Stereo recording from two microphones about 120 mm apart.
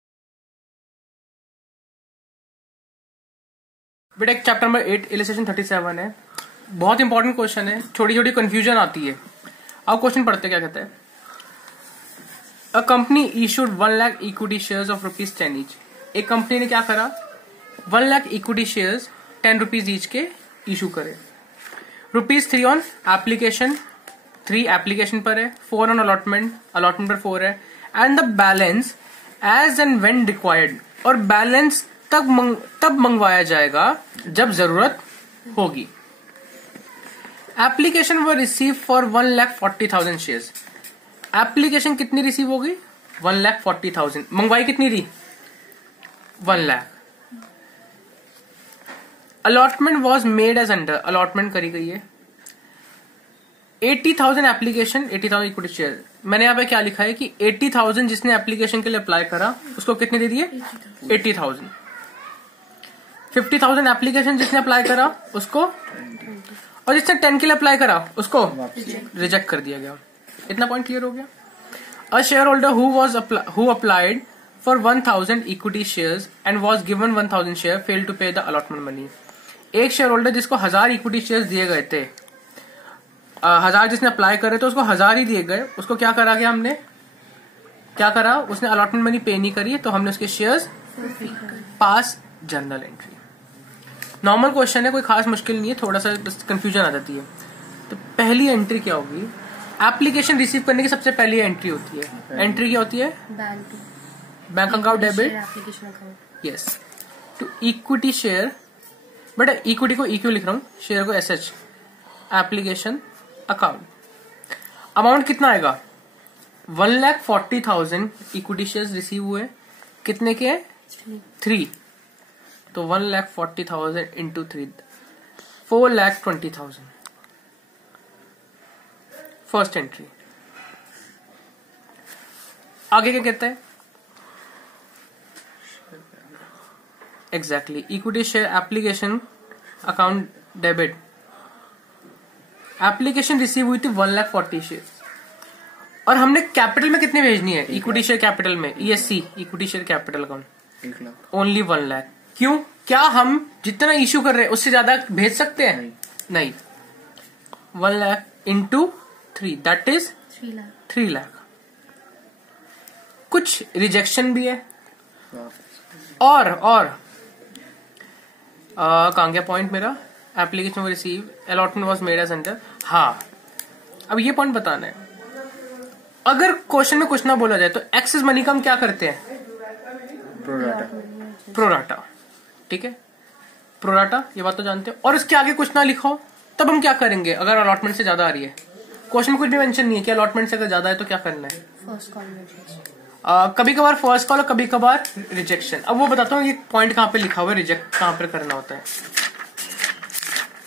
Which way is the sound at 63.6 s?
35° left (ahead or behind).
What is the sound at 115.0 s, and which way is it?
Speech, 30° left (ahead or behind).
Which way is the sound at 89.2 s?
40° left (ahead or behind).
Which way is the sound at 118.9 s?
Centre (ahead or behind).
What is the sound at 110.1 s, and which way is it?
Speech, 35° left (ahead or behind).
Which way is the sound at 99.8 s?
45° left (ahead or behind).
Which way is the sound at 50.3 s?
40° left (ahead or behind).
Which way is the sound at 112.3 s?
35° left (ahead or behind).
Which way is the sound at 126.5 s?
Centre (ahead or behind).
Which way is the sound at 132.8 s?
5° right (ahead or behind).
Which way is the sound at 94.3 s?
5° left (ahead or behind).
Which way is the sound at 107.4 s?
35° left (ahead or behind).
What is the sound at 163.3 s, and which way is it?
Speech, 35° left (ahead or behind).